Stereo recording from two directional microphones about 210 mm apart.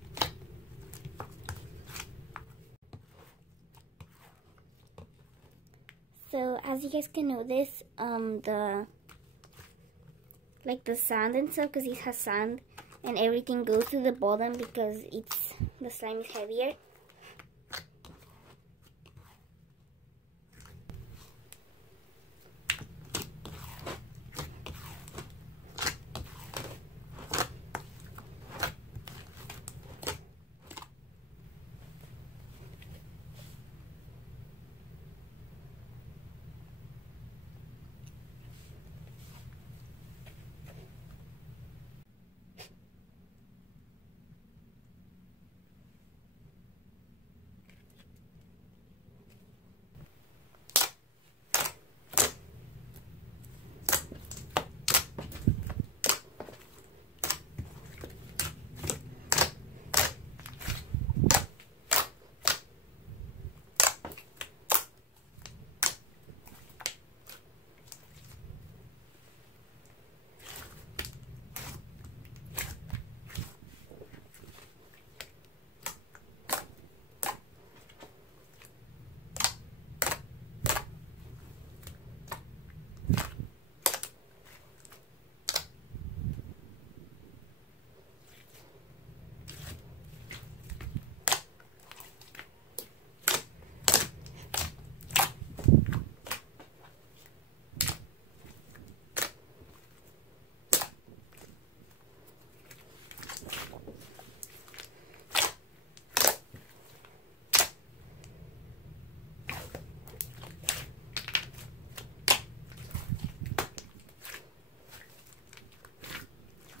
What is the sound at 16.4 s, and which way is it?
Speech, 35° right (ahead or behind).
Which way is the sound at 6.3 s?
25° right (ahead or behind).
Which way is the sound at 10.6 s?
40° right (ahead or behind).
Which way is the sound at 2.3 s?
5° right (ahead or behind).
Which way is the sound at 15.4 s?
25° right (ahead or behind).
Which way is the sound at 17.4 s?
10° right (ahead or behind).